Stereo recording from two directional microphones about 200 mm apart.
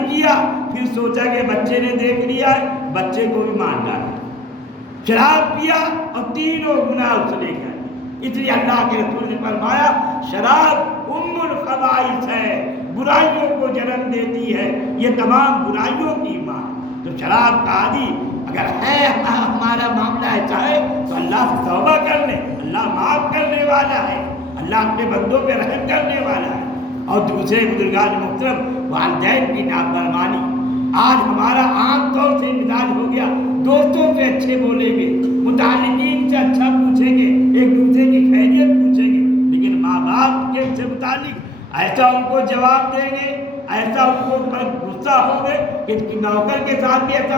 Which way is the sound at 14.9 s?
15° right (ahead or behind).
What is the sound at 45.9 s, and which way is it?
Speech, 15° right (ahead or behind).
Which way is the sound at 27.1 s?
20° right (ahead or behind).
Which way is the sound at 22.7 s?
20° right (ahead or behind).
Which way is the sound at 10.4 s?
15° right (ahead or behind).